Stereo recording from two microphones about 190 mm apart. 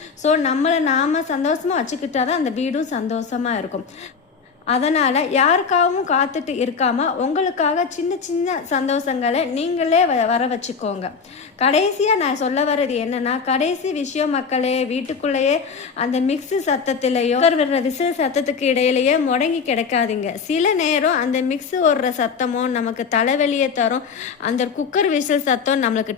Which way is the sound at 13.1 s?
35° left (ahead or behind).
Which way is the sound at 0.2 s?
40° left (ahead or behind).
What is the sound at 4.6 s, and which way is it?
A woman's voice, 35° left (ahead or behind).